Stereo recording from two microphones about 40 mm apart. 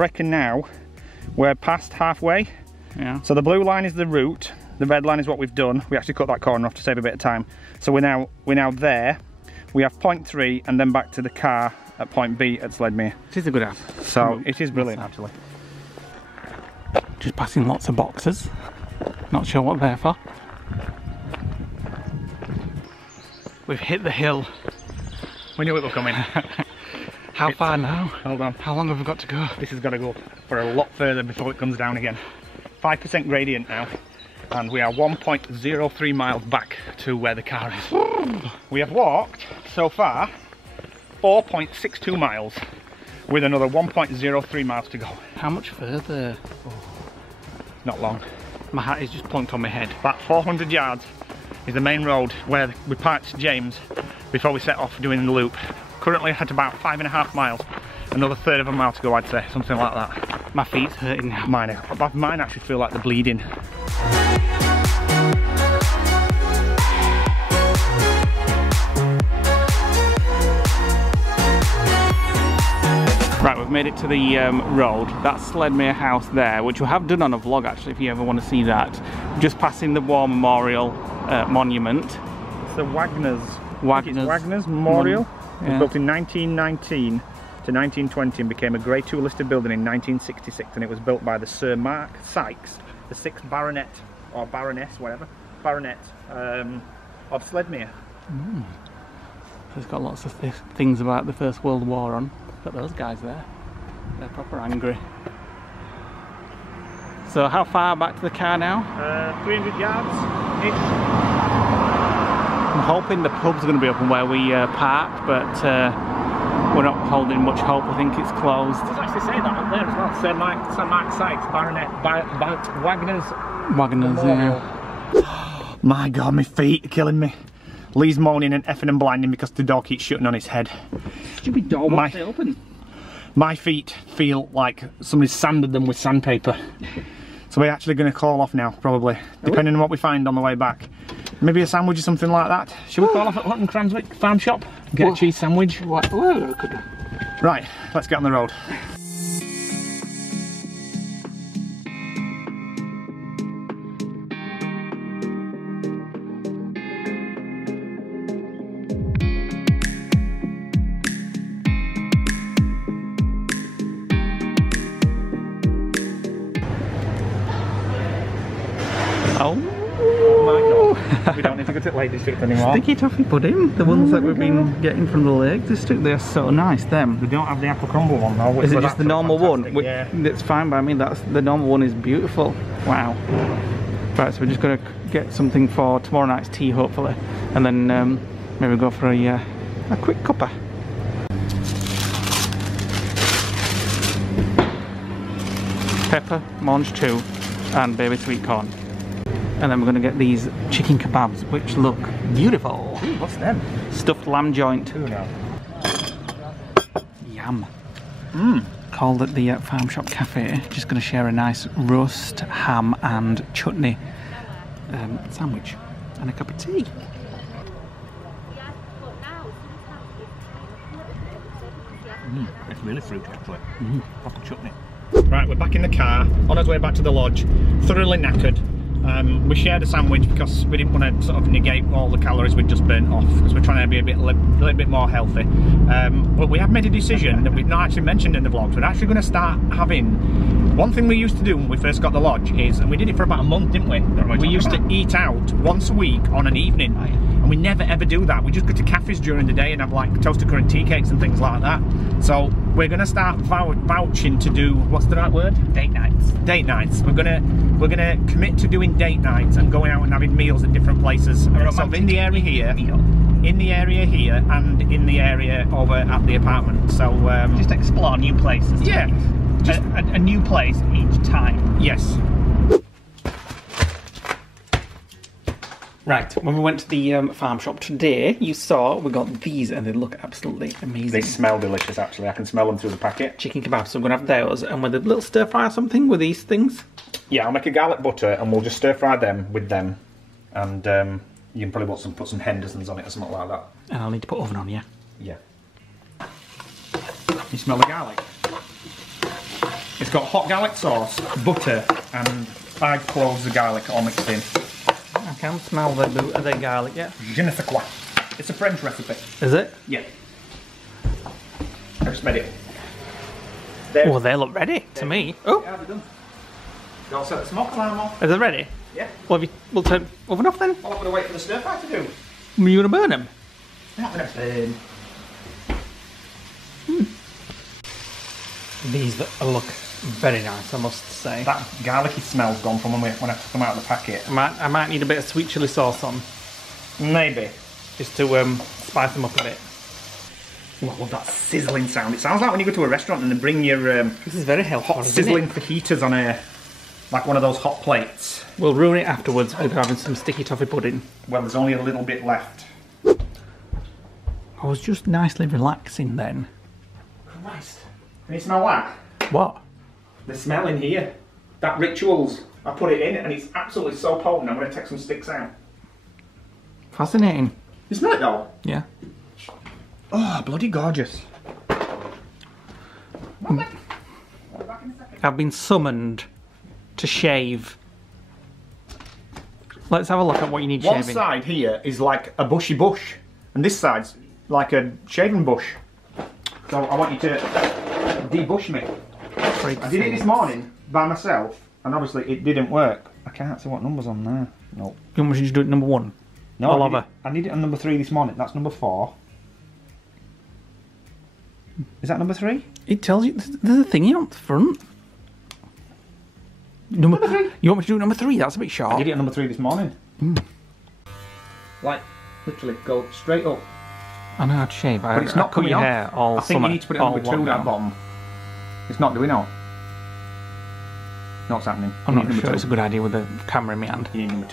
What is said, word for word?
I reckon now we're past halfway. Yeah. So the blue line is the route, the red line is what we've done. We actually cut that corner off to save a bit of time. So we're now we're now there. We have point three and then back to the car at point B at Sledmere. It is a good app. So it is brilliant actually. Just passing lots of boxes. Not sure what they're for. We've hit the hill. We knew it was coming. How it's, far now? Hold on. How long have we got to go? This has got to go for a lot further before it comes down again. five percent gradient now. And we are one point zero three miles back to where the car is. We have walked so far four point six two miles with another one point zero three miles to go. How much further? Oh, not long. My hat is just plonked on my head. About four hundred yards is the main road where we parked James before we set off doing the loop. Currently at about five and a half miles. Another third of a mile to go, I'd say, something like that. My feet's hurting now. Mine, mine actually feel like they're bleeding. Right, we've made it to the um, road. That's Sledmere House there, which we have done on a vlog actually, if you ever want to see that. Just passing the War Memorial uh, Monument. It's the Wagner's. Wagner's, Wagner's Memorial. Mon yeah. It was built in nineteen nineteen to nineteen twenty and became a Grade two listed building in nineteen sixty-six, and it was built by the Sir Mark Sykes, the sixth Baronet, or Baroness, whatever, Baronet um, of Sledmere. Mm. So it's got lots of th things about the First World War on. Got those guys there. They're proper angry. So how far back to the car now? Uh, three hundred yards. I'm hoping the pub's going to be open where we uh, parked, but uh, we're not holding much hope. I think it's closed. I was actually saying that up there as well. Sir Mark, Sir Mark Sykes, Baronet, Bar Bar Wagner's. Wagner's, yeah. My God, my feet are killing me. Lee's moaning and effing and blinding because the door keeps shutting on his head. Stupid door, won't stay open. My feet feel like somebody's sanded them with sandpaper. So we're actually going to call off now, probably, depending on what we find on the way back. Maybe a sandwich or something like that. Should we call off at Hutton Cranswick Farm Shop? Get what? a cheese sandwich? What? Right, let's get on the road. Oh my God. We don't need to go to Lake District anymore. Sticky toffee pudding, the ones oh that we've been getting from the Lake District, they're so nice, them. They don't have the apple crumble one though. Is it just the normal one? Yeah. It's fine by me, that's, the normal one is beautiful. Wow. Right, so we're just going to get something for tomorrow night's tea hopefully, and then um, maybe go for a, uh, a quick cuppa. Pepper, mange two, and baby sweet corn. And then we're going to get these chicken kebabs, which look beautiful. Ooh, what's them? Stuffed lamb joint. Ooh, no. Yum. Mm. Called at the uh, Farm Shop Cafe. Just going to share a nice roast, ham and chutney um, sandwich and a cup of tea. Mm, it's really fruity actually. Mm-hmm. Proper chutney. Right, we're back in the car, on our way back to the lodge, thoroughly knackered. Um, we shared a sandwich because we didn't want to sort of negate all the calories we'd just burnt off, because we're trying to be a bit, li little bit more healthy. Um, but we have made a decision that we've not actually mentioned in the vlogs. We're actually going to start having, one thing we used to do when we first got the lodge is, and we did it for about a month, didn't we? We used to eat out once a week on an evening, and we never ever do that. We just go to cafes during the day and have like toasted currant tea cakes and things like that. So we're going to start vou vouching to do, what's the right word? Date nights. Date nights. We're going to we're going to commit to doing date nights and going out and having meals at different places. So in the area here, meal. in the area here, and in the area over at the apartment. So um, just explore new places. Yeah, just a, a, a new place each time. Yes. Right, when we went to the um, farm shop today, you saw we got these and they look absolutely amazing. They smell delicious actually, I can smell them through the packet. Chicken kebabs, so I'm going to have those, and with a little stir fry or something with these things. Yeah, I'll make a garlic butter and we'll just stir fry them with them, and um, you can probably put some, put some Hendersons on it or something like that. And I'll need to put oven on, yeah? Yeah. You smell the garlic? It's got hot garlic sauce, butter and five cloves of garlic all mixed in. I can smell the, the garlic, yeah. Je ne sais quoi. It's a French recipe. Is it? Yeah. I just made it. There. Well, they look ready to me. Oh! Yeah, they're done. You all set the smoke alarm off? Are they ready? Yeah. Well, have you, we'll turn oven off then? Well, I'm going to wait for the stir fry to do. Are you going to burn them? They're not going to burn. Hmm. These look very nice, I must say. That garlicky smell's gone from when, we, when I took them out of the packet. I might, I might need a bit of sweet chilli sauce on. Maybe. Just to um, spice them up a bit. Oh, I love that sizzling sound. It sounds like when you go to a restaurant and they bring your um, this is very healthy, hot sizzling fajitas on a, like one of those hot plates. We'll ruin it afterwards with having some sticky toffee pudding. Well, there's only a little bit left. I was just nicely relaxing then. Christ. Can you smell that? What? The smell in here. That Rituals. I put it in and it's absolutely so potent. I'm going to take some sticks out. Fascinating. You smell it though? Yeah. Oh, bloody gorgeous. Mm. I've been summoned to shave. Let's have a look at what you need shaving. One side here is like a bushy bush, and this side's like a shaving bush. So I want you to debush me. I did it this morning by myself, and obviously it didn't work. I can't see what number's on there. No. You want me to do it number one? No, All I, need it, I need it on number three this morning. That's number four. Is that number three? It tells you, there's a thingy on the front. Number, number three. You want me to do number three? That's a bit sharp. I did it on number three this morning. Mm. Like, literally go straight up. I know how to shave. But I, it's not I cut your hair all I think summer, you need to put it on number two, that bottom. It's not doing out. Not happening. I'm not sure it's a good idea with the camera in my hand. You need number two.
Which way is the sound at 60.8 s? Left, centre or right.
Centre.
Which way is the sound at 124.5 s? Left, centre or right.
Centre.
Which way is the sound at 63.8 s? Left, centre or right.
Centre.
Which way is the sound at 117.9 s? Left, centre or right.
Centre.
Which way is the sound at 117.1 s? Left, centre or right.
Centre.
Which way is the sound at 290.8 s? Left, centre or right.
Centre.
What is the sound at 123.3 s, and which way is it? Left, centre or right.
Speech, centre.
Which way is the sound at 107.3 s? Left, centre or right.
Centre.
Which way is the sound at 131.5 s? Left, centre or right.
Centre.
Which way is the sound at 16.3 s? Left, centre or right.
Centre.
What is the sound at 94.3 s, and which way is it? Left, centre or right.
Speech, right.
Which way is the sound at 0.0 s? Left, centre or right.
Right.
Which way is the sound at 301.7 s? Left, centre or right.
Centre.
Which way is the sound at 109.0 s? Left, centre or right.
Right.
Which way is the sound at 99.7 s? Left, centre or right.
Centre.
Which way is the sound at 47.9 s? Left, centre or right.
Left.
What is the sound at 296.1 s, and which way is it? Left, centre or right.
Stir, centre.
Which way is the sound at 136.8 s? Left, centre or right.
Centre.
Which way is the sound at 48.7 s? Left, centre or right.
Centre.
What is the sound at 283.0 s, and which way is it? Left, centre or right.
Speech, centre.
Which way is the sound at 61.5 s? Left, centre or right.
Left.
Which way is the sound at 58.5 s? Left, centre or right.
Centre.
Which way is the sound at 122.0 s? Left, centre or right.
Right.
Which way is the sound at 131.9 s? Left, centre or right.
Centre.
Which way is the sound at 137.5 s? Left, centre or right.
Centre.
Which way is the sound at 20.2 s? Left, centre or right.
Centre.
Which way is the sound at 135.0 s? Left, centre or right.
Centre.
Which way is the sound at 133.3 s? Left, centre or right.
Centre.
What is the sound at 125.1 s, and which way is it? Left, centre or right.
Speech, centre.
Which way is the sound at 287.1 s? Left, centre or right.
Left.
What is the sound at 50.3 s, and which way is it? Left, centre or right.
Speech, centre.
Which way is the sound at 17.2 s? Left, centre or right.
Centre.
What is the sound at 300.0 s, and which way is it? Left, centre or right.
Speech, centre.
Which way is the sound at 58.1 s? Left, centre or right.
Centre.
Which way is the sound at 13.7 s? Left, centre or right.
Right.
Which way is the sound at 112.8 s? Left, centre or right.
Centre.